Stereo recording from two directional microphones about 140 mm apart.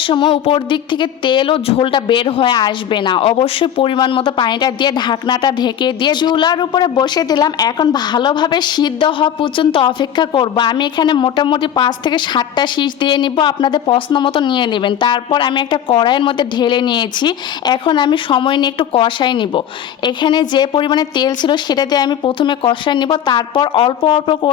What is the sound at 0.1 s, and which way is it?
A woman's voice, 35° left (ahead or behind).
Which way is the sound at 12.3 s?
35° left (ahead or behind).